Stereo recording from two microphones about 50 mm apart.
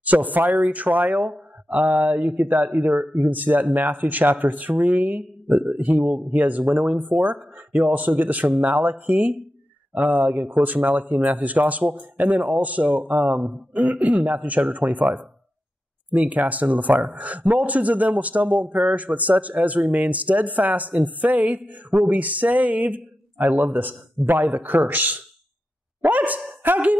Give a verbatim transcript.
So fiery trial, uh, you get that either, you can see that in Matthew chapter three, he will, he has a winnowing fork. You also get this from Malachi, uh, again, quotes from Malachi in Matthew's gospel, and then also, um, Matthew chapter twenty-five, being cast into the fire. Multitudes of them will stumble and perish, but such as remain steadfast in faith will be saved, I love this, by the curse. What? How can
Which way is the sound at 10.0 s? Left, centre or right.
Right.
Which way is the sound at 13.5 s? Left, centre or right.
Right.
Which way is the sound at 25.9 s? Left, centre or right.
Right.